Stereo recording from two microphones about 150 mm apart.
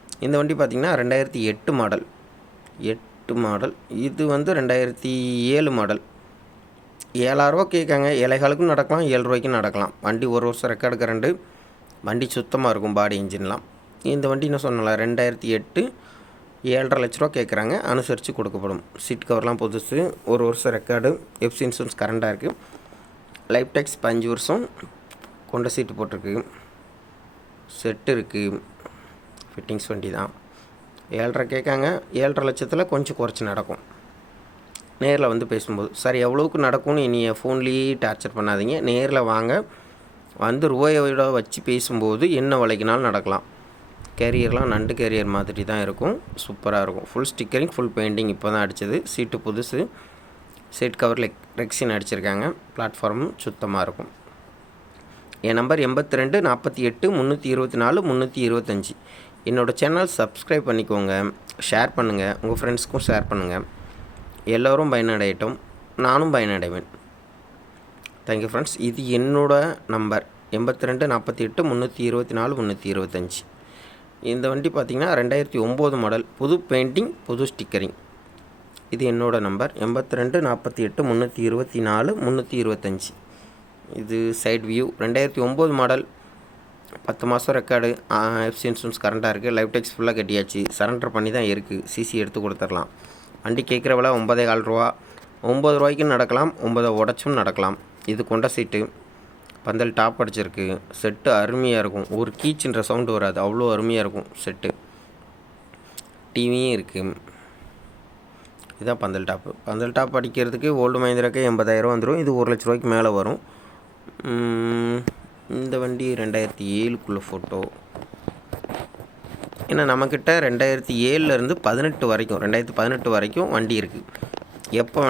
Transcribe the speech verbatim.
இந்த வண்டி பார்த்திங்கன்னா ரெண்டாயிரத்தி எட்டு மாடல் எட்டு மாடல் இது வந்து ரெண்டாயிரத்தி ஏழு மாடல். ஏழாயிரரூவா கேட்காங்க. ஏழைகளுக்கும் நடக்கலாம், ஏழு ரூபாய்க்கும் நடக்கலாம். வண்டி ஒரு வருஷம் ரெக்கார்டு கரண்டு, வண்டி சுத்தமாக இருக்கும். பாடி இன்ஜின்லாம். இந்த வண்டி என்ன சொன்னல ரெண்டாயிரத்தி எட்டு ஏழரை லட்ச ரூபா கேட்குறாங்க. அனுசரித்து கொடுக்கப்படும். சீட் கவர்லாம் புதுசு, ஒரு வருஷம் ரெக்கார்டு, எஃப்சி இன்சூரன்ஸ் கரண்டாக இருக்குது. லைஃப் டேக்ஸ் அஞ்சு வருஷம் கொண்ட சீட்டு போட்டிருக்கு. செட்டு இருக்குது. ஃபிட்டிங்ஸ் வண்டி தான். ஏழரை கேட்காங்க. ஏழரை லட்சத்தில் கொஞ்சம் குறைச்சி நடக்கும். நேரில் வந்து பேசும்போது சார் எவ்வளோவுக்கு நடக்கும்னு இனி ஃபோன்லேயே டார்ச்சர் பண்ணாதீங்க. நேரில் வாங்க, வந்து ரூபாயோட வச்சு பேசும்போது என்ன விலைக்குனாலும் நடக்கலாம். கேரியர்லாம் நண்டு கேரியர் மாதிரி தான் இருக்கும். சூப்பராக இருக்கும். ஃபுல் ஸ்டிக்கரிங், ஃபுல் பெயிண்டிங் இப்போ தான் அடித்தது. சீட்டு புதுசு. சீட் கவர் லெக் ரெக்ஸின் அடிச்சிருக்காங்க. பிளாட்ஃபார்மும் சுத்தமாக இருக்கும். என் நம்பர் எண்பத்தி ரெண்டு நாற்பத்தி எட்டு முந்நூற்றி இருபத்தி நாலு முந்நூற்றி இருபத்தஞ்சி. என்னோடய சேனல் சப்ஸ்கிரைப் பண்ணிக்கோங்க, ஷேர் பண்ணுங்கள், உங்கள் ஃப்ரெண்ட்ஸ்க்கும் ஷேர் பண்ணுங்கள். எல்லோரும் பயனடையட்டும், நானும் பயனடைவேன். Thank you friends. இது என்னோடய நம்பர் எண்பத்தி ரெண்டு நாற்பத்தி எட்டு முந்நூற்றி இருபத்தி நாலு முந்நூற்றி இருபத்தஞ்சி. இந்த வண்டி பார்த்திங்கன்னா ரெண்டாயிரத்தி ஒம்பது மாடல், புது பெயிண்டிங், புது ஸ்டிக்கரிங். இது என்னோடய நம்பர் எண்பத்தி ரெண்டு நாற்பத்தி எட்டு முந்நூற்றி இருபத்தி நாலு முந்நூற்றி இருபத்தஞ்சி. இது சைட் வியூ. ரெண்டாயிரத்தி ஒம்பது மாடல், பத்து மாதம் ரெக்கார்டு, எஃப்சி இன்சூரன்ஸ் கரண்டாக இருக்குது. லைஃப் டேக்ஸ் ஃபுல்லாக கட்டியாச்சு. சரண்டர் பண்ணி தான் இருக்குது. சிசி எடுத்து கொடுத்துடலாம். வண்டி கேட்குற விலை ஒம்பதே கால் ரூபா. ஒம்பது ரூபாய்க்கும் நடக்கலாம், ஒம்பதை உடச்சும் நடக்கலாம். இது கொண்ட சீட்டு, பந்தல் டாப் அடிச்சிருக்கு. செட்டு அருமையாக இருக்கும். ஒரு கீச்சுன்ற சவுண்டு வராது, அவ்வளோ அருமையாக இருக்கும் செட்டு. டிவியும் இருக்குது. இதுதான் பந்தல் டாப்பு. பந்தல் டாப் அடிக்கிறதுக்கு ஓல்டு மஹிந்திராக்கு எண்பதாயிரம் வந்துடும். இது ஒரு லட்ச ரூபாய்க்கு மேலே வரும். இந்த வண்டி ரெண்டாயிரத்தி ஏழுக்குள்ளே ஃபோட்டோ. ஏன்னா நம்மக்கிட்ட ரெண்டாயிரத்தி ஏழுலேருந்து பதினெட்டு வரைக்கும் ரெண்டாயிரத்தி பதினெட்டு வரைக்கும் வண்டி இருக்குது. எப்போ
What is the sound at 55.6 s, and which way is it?
Speech, centre (ahead or behind).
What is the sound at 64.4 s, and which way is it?
Speech, 5° right (ahead or behind).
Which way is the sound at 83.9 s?
Centre (ahead or behind).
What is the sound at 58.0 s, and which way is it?
Speech, 10° left (ahead or behind).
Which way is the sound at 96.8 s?
5° left (ahead or behind).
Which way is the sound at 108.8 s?
5° right (ahead or behind).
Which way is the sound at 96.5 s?
15° left (ahead or behind).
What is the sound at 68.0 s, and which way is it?
Speech, centre (ahead or behind).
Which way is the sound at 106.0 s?
Centre (ahead or behind).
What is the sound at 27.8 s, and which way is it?
Speech, centre (ahead or behind).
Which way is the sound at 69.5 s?
Centre (ahead or behind).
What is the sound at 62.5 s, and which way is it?
Speech, centre (ahead or behind).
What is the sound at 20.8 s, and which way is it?
Speech, 15° right (ahead or behind).